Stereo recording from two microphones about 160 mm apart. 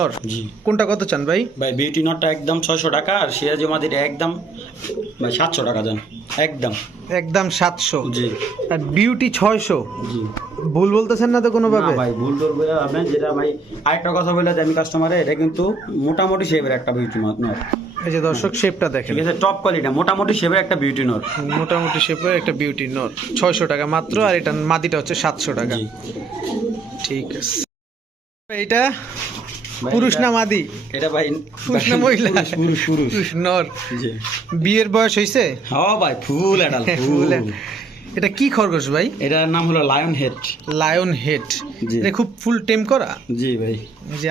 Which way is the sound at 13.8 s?
45° left (ahead or behind).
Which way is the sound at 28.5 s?
10° left (ahead or behind).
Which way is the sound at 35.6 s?
60° left (ahead or behind).